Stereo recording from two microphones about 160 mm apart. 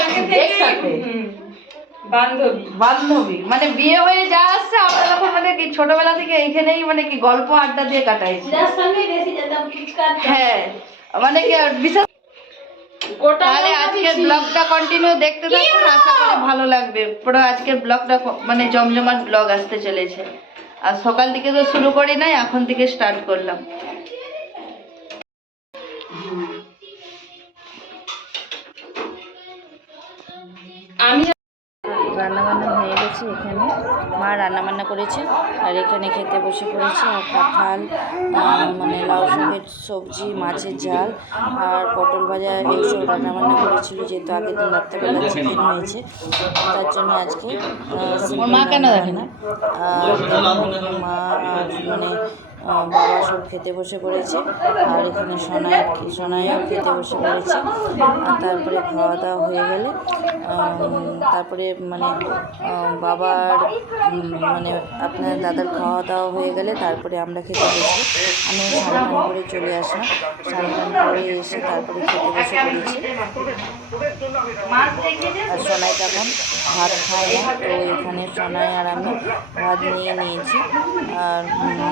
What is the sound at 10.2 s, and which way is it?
A man's voice, 15° right (ahead or behind).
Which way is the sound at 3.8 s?
20° right (ahead or behind).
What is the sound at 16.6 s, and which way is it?
A man's voice, 15° right (ahead or behind).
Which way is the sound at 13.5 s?
5° right (ahead or behind).